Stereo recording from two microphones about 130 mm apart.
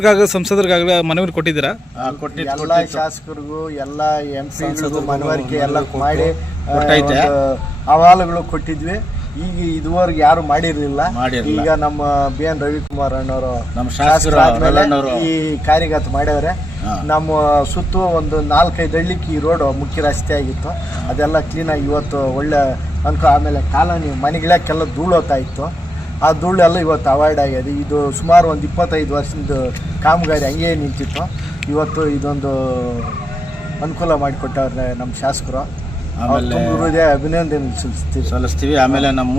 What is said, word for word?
ಸಂಸದರಿಗಾಗಲೇ ಮನವಿ ಕೊಟ್ಟಿದ್ದೀರಾ? ಎಲ್ಲ ಶಾಸಕರಿಗೂ ಎಲ್ಲ ಎಂ ಪಿಗಳಿಗೂ ಮನವರಿಕೆ ಎಲ್ಲ ಮಾಡಿ ಅಹವಾಲುಗಳು ಕೊಟ್ಟಿದ್ವಿ. ಈಗ ಇದುವರೆಗೆ ಯಾರು ಮಾಡಿರಲಿಲ್ಲ. ಈಗ ನಮ್ಮ ಬಿ ಎನ್ ರವಿಕುಮಾರ್ ಅಣ್ಣವರು ನಮ್ಮ ಶಾಸಕರು ಈ ಕಾರ್ಯಗತ ಮಾಡ್ಯವ್ರೆ. ನಮ್ಮ ಸುತ್ತು ಒಂದು ನಾಲ್ಕೈದು ಹಳ್ಳಿಗೆ ಈ ರೋಡ್ ಮುಖ್ಯ ರಸ್ತೆ ಆಗಿತ್ತು, ಅದೆಲ್ಲ ಕ್ಲೀನಾಗಿ ಇವತ್ತು ಒಳ್ಳೆ ಅನ್ಕೊ. ಆಮೇಲೆ ಕಾಲೋನಿ ಮನೆಗಳಕ್ಕೆಲ್ಲ ಧೂಳು ಹೋಗ್ತಾ ಇತ್ತು, ಆ ಧೂಳು ಎಲ್ಲ ಇವತ್ತು ಅವಾಯ್ಡ್ ಆಗಿದೆ. ಇದು ಸುಮಾರು ಒಂದು ಇಪ್ಪತ್ತೈದು ವರ್ಷದ ಕಾಮಗಾರಿ ಹಂಗೆ ನಿಂತಿತ್ತು. ಇವತ್ತು ಇದೊಂದು ಅನುಕೂಲ ಮಾಡಿಕೊಟ್ಟವ್ರೆ ನಮ್ಮ ಶಾಸಕರು. ಆಮೇಲೆ ಅಭಿನಂದನೆ ಸಲ್ಲಿಸ್ತೀವಿ ಸಲ್ಲಿಸ್ತೀವಿ ಆಮೇಲೆ ನಮ್ಮ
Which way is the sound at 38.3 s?
5° right (ahead or behind).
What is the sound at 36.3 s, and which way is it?
Speech, centre (ahead or behind).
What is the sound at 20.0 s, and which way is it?
Speech, 15° left (ahead or behind).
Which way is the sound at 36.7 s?
15° left (ahead or behind).